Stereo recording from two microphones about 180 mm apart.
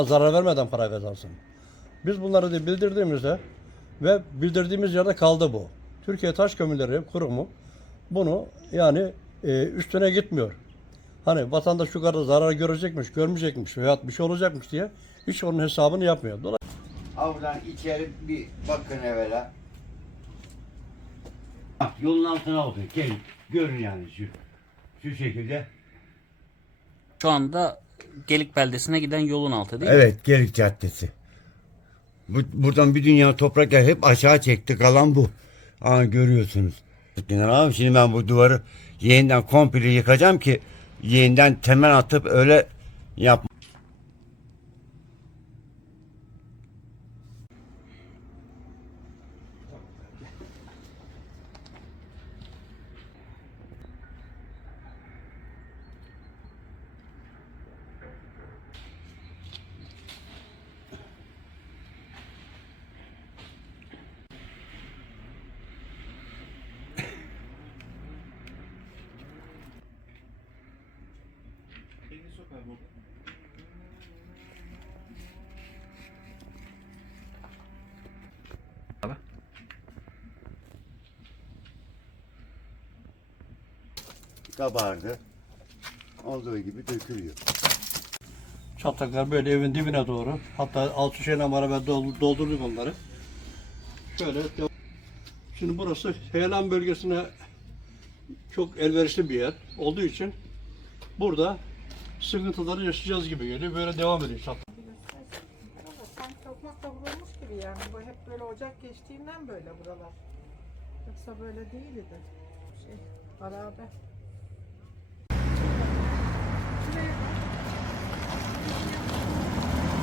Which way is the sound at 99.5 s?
5° left (ahead or behind).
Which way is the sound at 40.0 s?
40° left (ahead or behind).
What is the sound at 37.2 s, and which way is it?
A man's voice, 50° left (ahead or behind).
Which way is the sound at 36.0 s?
90° left.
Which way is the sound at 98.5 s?
20° left (ahead or behind).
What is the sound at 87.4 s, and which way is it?
Keys jangling, 25° left (ahead or behind).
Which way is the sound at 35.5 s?
90° left.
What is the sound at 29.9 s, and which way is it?
Speech, 90° left.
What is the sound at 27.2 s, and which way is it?
Speech, 10° right (ahead or behind).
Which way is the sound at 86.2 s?
20° left (ahead or behind).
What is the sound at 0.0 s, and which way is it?
A man's voice, 25° left (ahead or behind).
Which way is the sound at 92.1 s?
5° right (ahead or behind).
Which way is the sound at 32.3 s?
75° left (ahead or behind).